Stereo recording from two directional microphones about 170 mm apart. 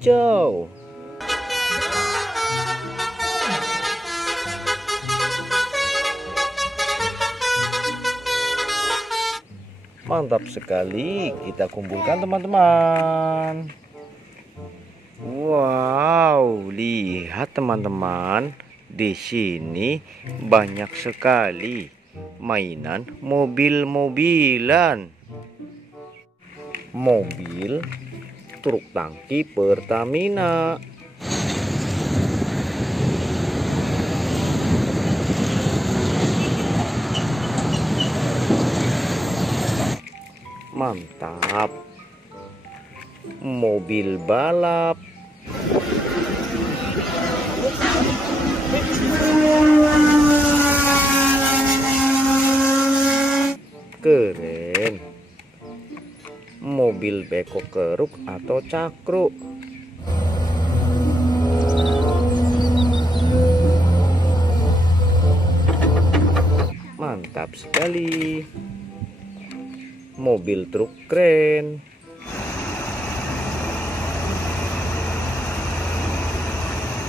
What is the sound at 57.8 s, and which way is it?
Speech, 5° right (ahead or behind).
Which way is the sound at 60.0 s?
25° left (ahead or behind).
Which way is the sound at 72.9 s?
10° left (ahead or behind).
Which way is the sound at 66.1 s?
Centre (ahead or behind).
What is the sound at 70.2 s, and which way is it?
Speech, 5° right (ahead or behind).